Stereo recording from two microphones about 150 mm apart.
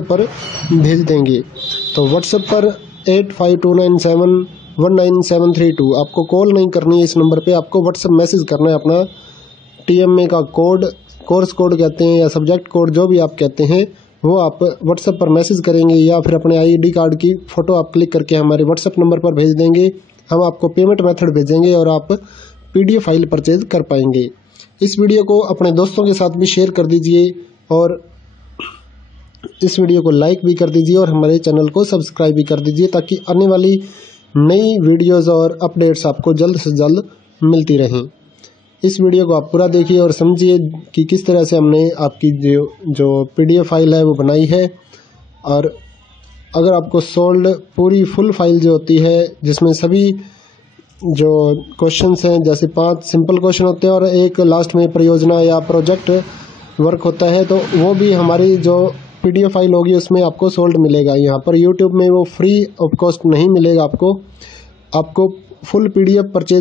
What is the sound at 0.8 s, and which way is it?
Speech, 55° left (ahead or behind).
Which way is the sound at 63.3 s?
45° left (ahead or behind).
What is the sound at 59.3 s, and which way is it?
Speech, 45° left (ahead or behind).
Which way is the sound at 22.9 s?
45° left (ahead or behind).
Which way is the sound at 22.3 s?
35° left (ahead or behind).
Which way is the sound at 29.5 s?
40° left (ahead or behind).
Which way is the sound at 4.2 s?
30° left (ahead or behind).